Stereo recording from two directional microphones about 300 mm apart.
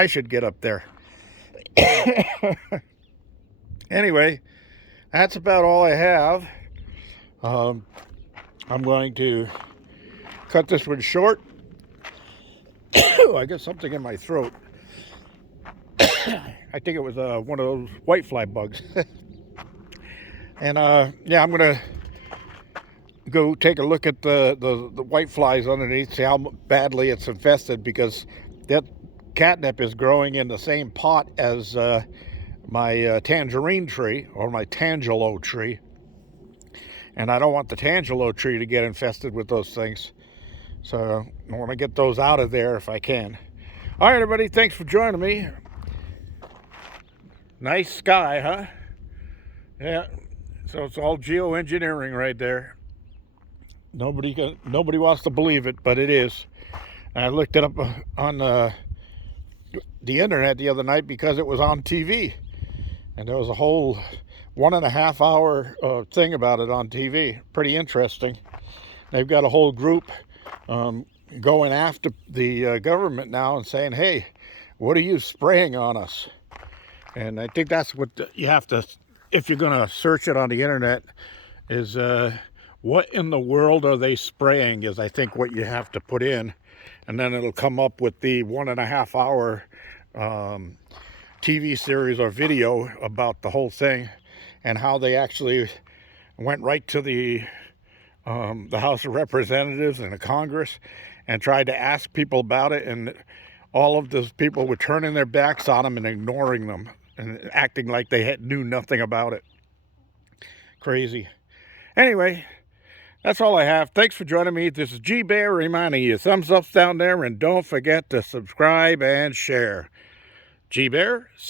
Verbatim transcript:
I should get up there. Anyway, that's about all I have. Um, I'm going to cut this one short. I got something in my throat. I think it was uh, one of those whitefly bugs. And uh, yeah, I'm going to go take a look at the, the, the whiteflies underneath, see how badly it's infested, because that catnip is growing in the same pot as uh, my uh, tangerine tree, or my tangelo tree. And I don't want the tangelo tree to get infested with those things. So I want to get those out of there if I can. All right, everybody, thanks for joining me. Nice sky, huh? Yeah, so it's all geoengineering right there. Nobody can, nobody wants to believe it, but it is. I looked it up on uh, the internet the other night because it was on T V. And there was a whole one and a half hour uh, thing about it on T V. Pretty interesting. They've got a whole group um, going after the uh, government now and saying, hey, what are you spraying on us? And I think that's what you have to, if you're going to search it on the internet, is uh, what in the world are they spraying is I think what you have to put in. And then it'll come up with the one and a half hour um, T V series or video about the whole thing and how they actually went right to the um, the House of Representatives and the Congress and tried to ask people about it, and all of those people were turning their backs on them and ignoring them and acting like they had, knew nothing about it. Crazy. Anyway, that's all I have. Thanks for joining me. This is G Bear reminding you, thumbs up down there, and don't forget to subscribe and share. G Bear.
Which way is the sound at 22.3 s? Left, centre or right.
Centre.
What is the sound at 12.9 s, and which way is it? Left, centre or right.
Speech, right.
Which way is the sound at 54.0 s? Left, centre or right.
Centre.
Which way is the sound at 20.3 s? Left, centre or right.
Centre.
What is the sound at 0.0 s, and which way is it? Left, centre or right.
Speech, centre.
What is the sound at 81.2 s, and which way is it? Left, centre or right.
Speech, centre.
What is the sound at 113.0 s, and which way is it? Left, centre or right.
Speech, centre.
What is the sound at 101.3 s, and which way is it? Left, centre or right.
Speech, centre.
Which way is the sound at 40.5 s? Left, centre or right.
Centre.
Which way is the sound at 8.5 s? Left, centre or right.
Centre.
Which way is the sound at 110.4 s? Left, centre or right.
Centre.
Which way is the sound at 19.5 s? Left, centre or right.
Centre.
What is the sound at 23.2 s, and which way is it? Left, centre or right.
A man's voice, centre.